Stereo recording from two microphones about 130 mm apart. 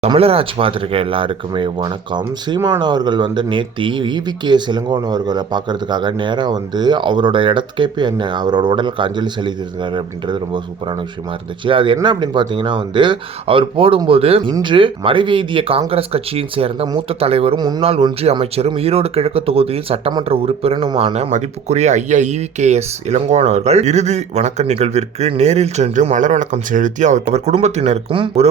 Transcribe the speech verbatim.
தமிழராஜ் பார்த்துருக்க எல்லாருக்குமே வணக்கம். சீமான் அவர்கள் வந்து நேத்தி ஈவிகே இளங்கோவன் அவர்களை பார்க்கறதுக்காக நேராக வந்து அவரோட இடத்துக்கே போய் என்ன அவரோட உடலுக்கு அஞ்சலி செலுத்தியிருந்தார் அப்படின்றது ரொம்ப சூப்பரான விஷயமா இருந்துச்சு. அது என்ன அப்படின்னு பார்த்தீங்கன்னா வந்து அவர் போடும்போது இன்று மறைவேதிய காங்கிரஸ் கட்சியின் சேர்ந்த மூத்த தலைவரும் முன்னாள் ஒன்றிய அமைச்சரும் ஈரோடு கிழக்கு தொகுதியின் சட்டமன்ற உறுப்பினருமான மதிப்புக்குரிய ஐயா ஈவிகே எஸ் இளங்கோவன் அவர்கள் இறுதி வணக்க நிகழ்விற்கு நேரில் சென்று மலர் வணக்கம் செலுத்தி அவர் குடும்பத்தினருக்கும் ஒரு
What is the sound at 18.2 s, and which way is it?
Speech, 50° right (ahead or behind).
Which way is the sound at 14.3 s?
50° right (ahead or behind).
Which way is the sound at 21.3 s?
65° right (ahead or behind).